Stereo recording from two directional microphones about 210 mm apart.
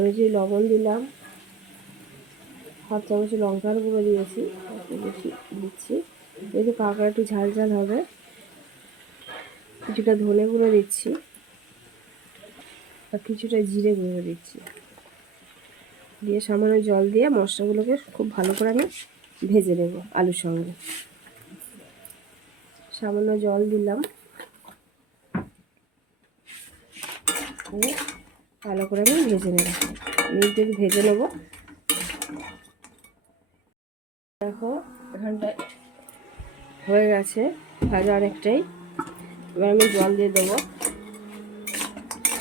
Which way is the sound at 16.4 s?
45° right (ahead or behind).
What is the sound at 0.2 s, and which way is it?
Speech, 35° right (ahead or behind).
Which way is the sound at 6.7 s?
35° right (ahead or behind).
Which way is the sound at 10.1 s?
35° right (ahead or behind).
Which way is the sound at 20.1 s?
40° right (ahead or behind).